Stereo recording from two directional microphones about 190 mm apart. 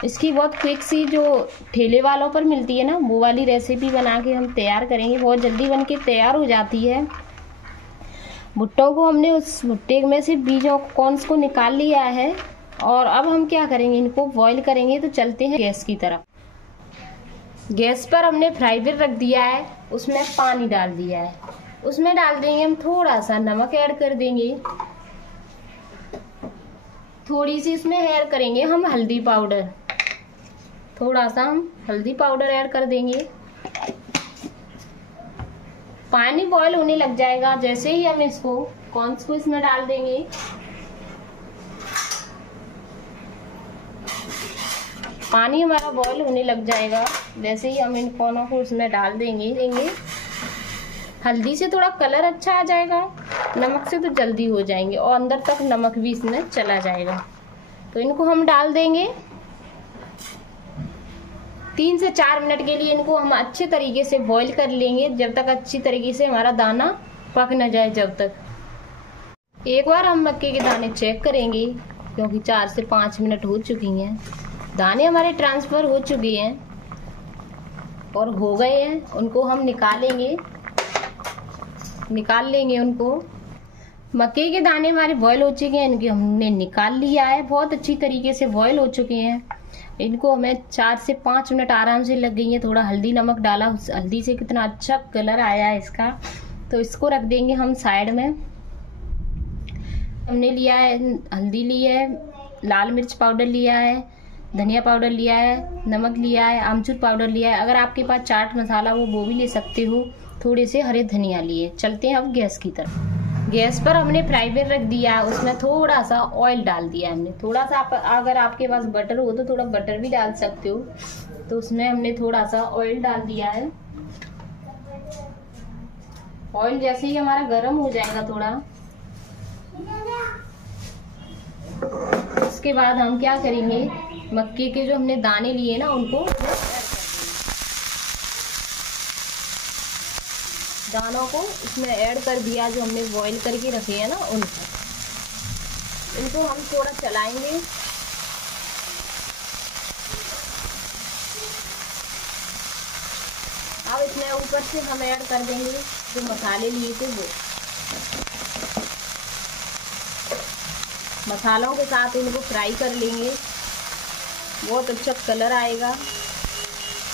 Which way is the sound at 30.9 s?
55° left (ahead or behind).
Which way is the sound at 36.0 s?
50° left (ahead or behind).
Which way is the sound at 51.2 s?
50° left (ahead or behind).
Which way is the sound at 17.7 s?
50° left (ahead or behind).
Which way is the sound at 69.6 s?
50° left (ahead or behind).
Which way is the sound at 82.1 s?
50° left (ahead or behind).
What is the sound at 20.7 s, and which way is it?
A woman's voice, 45° left (ahead or behind).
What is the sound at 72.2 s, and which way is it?
A woman's voice, 40° left (ahead or behind).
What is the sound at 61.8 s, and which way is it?
A woman's voice, 50° left (ahead or behind).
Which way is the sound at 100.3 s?
50° left (ahead or behind).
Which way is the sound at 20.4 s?
30° left (ahead or behind).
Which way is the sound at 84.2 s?
45° left (ahead or behind).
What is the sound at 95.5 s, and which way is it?
A woman's voice, 55° left (ahead or behind).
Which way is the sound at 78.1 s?
40° left (ahead or behind).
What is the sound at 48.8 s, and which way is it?
A woman's voice, 50° left (ahead or behind).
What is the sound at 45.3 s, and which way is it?
A woman's voice, 40° left (ahead or behind).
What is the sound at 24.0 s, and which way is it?
A woman's voice, 50° left (ahead or behind).